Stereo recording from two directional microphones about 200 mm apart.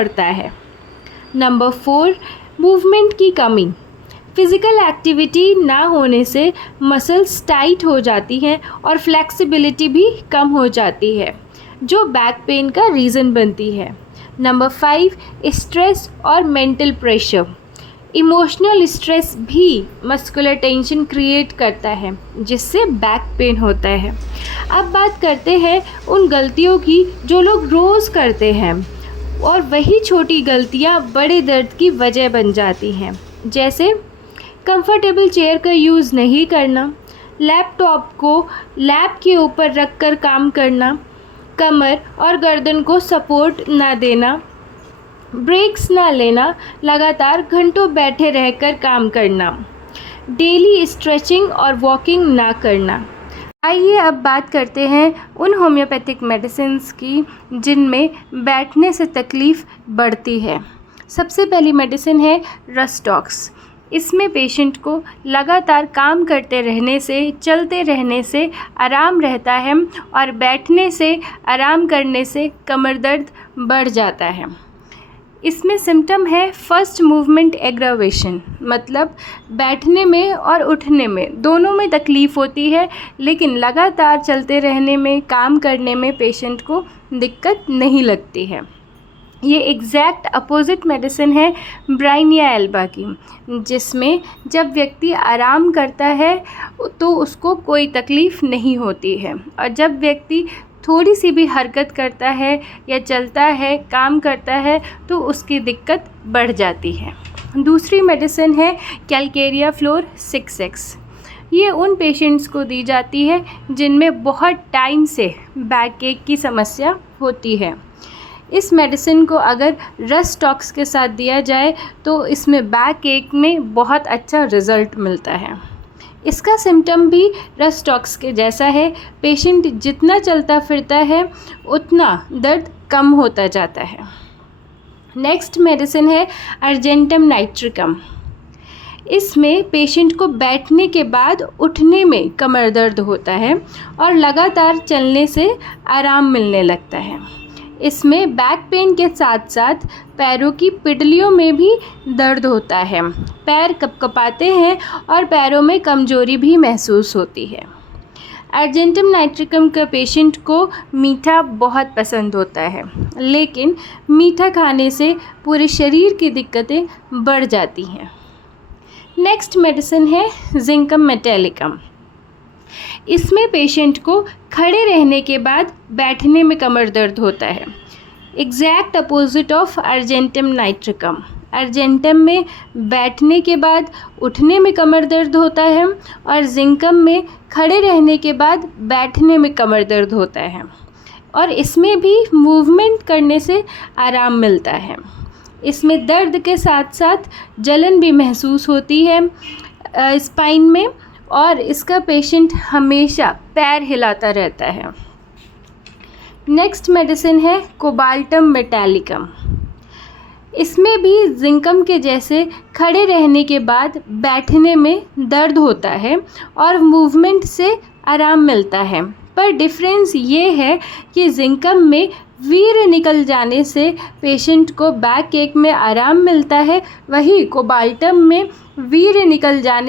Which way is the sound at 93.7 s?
20° left (ahead or behind).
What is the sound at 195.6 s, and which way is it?
A woman's voice, 20° left (ahead or behind).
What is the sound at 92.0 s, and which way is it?
A woman's voice, 5° left (ahead or behind).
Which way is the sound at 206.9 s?
20° left (ahead or behind).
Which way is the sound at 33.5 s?
30° left (ahead or behind).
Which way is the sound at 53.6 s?
15° left (ahead or behind).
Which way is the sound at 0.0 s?
40° left (ahead or behind).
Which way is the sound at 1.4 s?
30° left (ahead or behind).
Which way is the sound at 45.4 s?
30° left (ahead or behind).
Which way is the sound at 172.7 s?
45° left (ahead or behind).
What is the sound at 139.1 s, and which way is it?
A woman's voice, 30° left (ahead or behind).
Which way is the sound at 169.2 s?
30° left (ahead or behind).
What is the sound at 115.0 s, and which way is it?
A woman's voice, 5° left (ahead or behind).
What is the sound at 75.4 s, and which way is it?
Speech, 5° left (ahead or behind).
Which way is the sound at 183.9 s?
25° left (ahead or behind).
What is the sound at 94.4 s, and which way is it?
A woman's voice, 10° left (ahead or behind).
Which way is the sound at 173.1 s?
30° left (ahead or behind).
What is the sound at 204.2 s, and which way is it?
A woman's voice, 25° left (ahead or behind).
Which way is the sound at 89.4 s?
10° left (ahead or behind).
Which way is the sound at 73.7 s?
25° left (ahead or behind).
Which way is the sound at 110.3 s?
Centre (ahead or behind).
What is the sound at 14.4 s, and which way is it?
A woman's voice, 20° left (ahead or behind).